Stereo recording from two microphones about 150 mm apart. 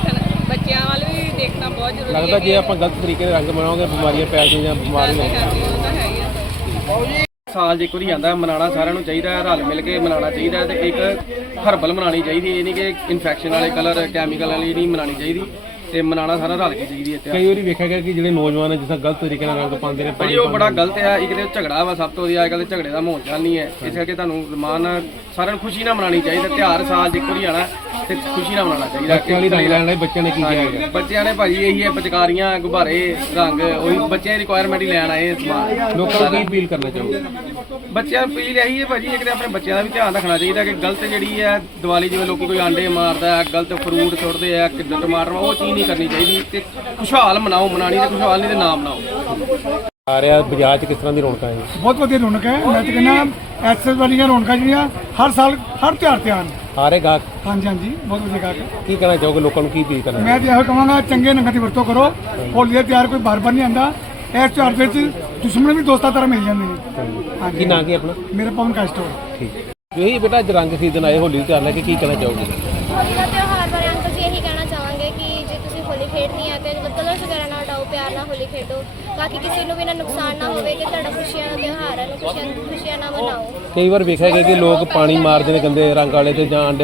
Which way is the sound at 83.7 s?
35° right (ahead or behind).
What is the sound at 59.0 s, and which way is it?
Speech, 30° left (ahead or behind).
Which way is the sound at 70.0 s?
40° right (ahead or behind).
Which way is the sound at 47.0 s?
5° right (ahead or behind).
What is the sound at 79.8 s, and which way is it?
A woman's voice, 10° right (ahead or behind).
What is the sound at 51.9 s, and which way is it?
Speech, 5° right (ahead or behind).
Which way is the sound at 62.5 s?
10° right (ahead or behind).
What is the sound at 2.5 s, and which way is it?
Speech, 40° right (ahead or behind).